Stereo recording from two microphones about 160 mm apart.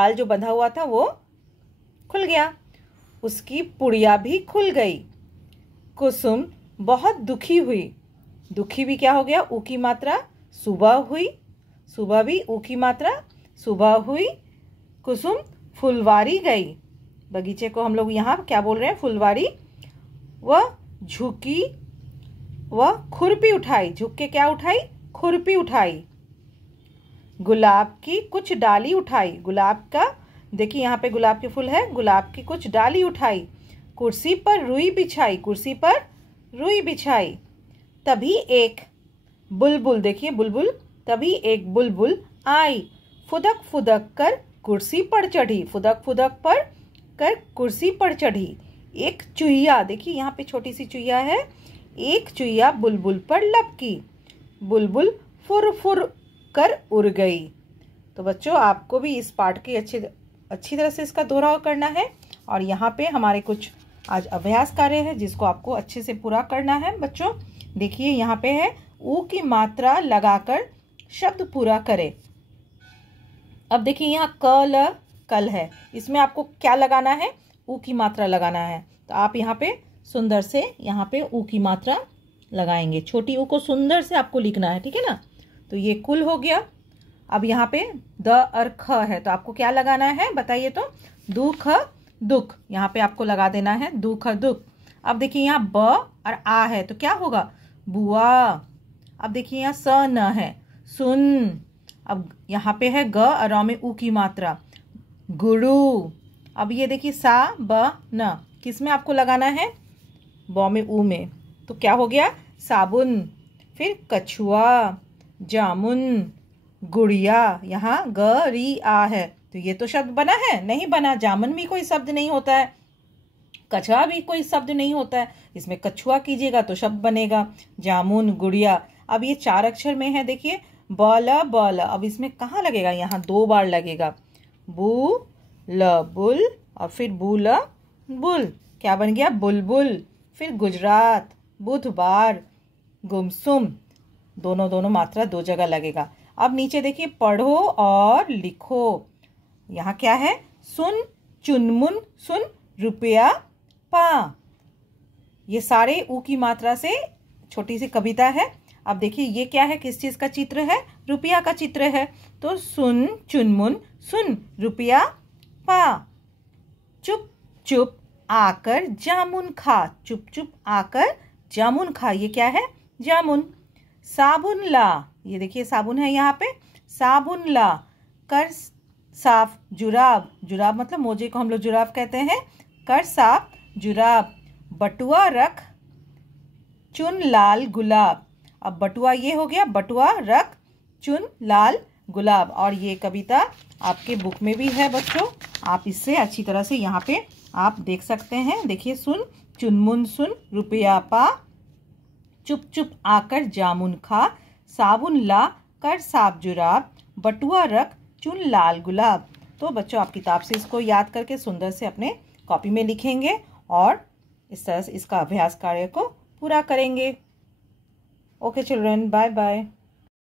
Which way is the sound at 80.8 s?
35° right (ahead or behind).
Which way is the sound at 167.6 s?
5° right (ahead or behind).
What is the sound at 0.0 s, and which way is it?
A woman's voice, 5° right (ahead or behind).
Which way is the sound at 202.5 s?
5° right (ahead or behind).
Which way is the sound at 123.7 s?
5° right (ahead or behind).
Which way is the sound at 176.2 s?
Centre (ahead or behind).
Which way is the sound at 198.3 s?
5° right (ahead or behind).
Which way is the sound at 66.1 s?
5° right (ahead or behind).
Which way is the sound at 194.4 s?
Centre (ahead or behind).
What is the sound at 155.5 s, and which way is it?
A woman's voice, centre (ahead or behind).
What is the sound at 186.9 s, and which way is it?
A woman's voice, centre (ahead or behind).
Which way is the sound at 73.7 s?
10° right (ahead or behind).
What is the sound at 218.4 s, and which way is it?
Speech, 10° right (ahead or behind).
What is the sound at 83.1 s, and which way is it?
Speech, 30° right (ahead or behind).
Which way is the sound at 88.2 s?
15° right (ahead or behind).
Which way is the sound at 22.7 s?
5° right (ahead or behind).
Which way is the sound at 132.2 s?
5° right (ahead or behind).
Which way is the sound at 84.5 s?
30° right (ahead or behind).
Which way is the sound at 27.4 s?
10° right (ahead or behind).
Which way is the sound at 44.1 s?
10° right (ahead or behind).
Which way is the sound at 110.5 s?
5° left (ahead or behind).